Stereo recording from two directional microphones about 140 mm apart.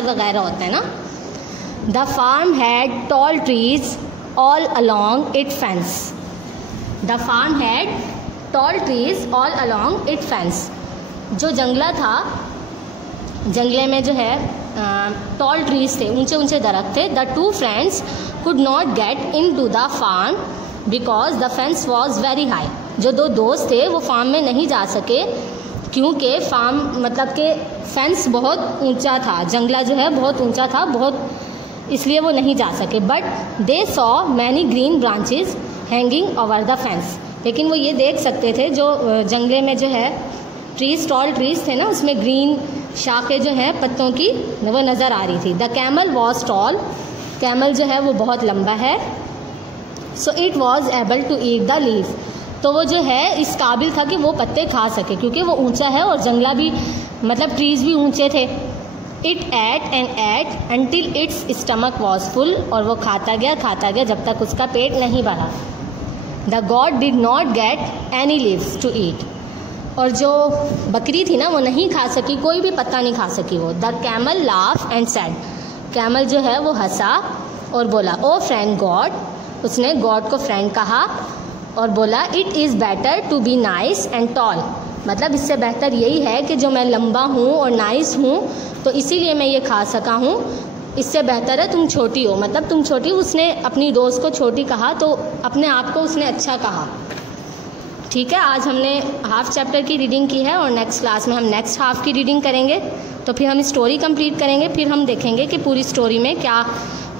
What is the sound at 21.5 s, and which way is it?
A woman's voice, 45° right (ahead or behind).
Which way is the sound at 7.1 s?
60° right (ahead or behind).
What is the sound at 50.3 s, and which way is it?
A woman's voice, 40° right (ahead or behind).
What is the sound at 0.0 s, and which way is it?
A woman's voice, 45° right (ahead or behind).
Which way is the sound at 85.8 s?
20° right (ahead or behind).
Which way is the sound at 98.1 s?
50° right (ahead or behind).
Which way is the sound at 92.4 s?
35° right (ahead or behind).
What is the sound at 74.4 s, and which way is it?
A woman's voice, 50° right (ahead or behind).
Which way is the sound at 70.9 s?
55° right (ahead or behind).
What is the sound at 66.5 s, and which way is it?
A woman's voice, 50° right (ahead or behind).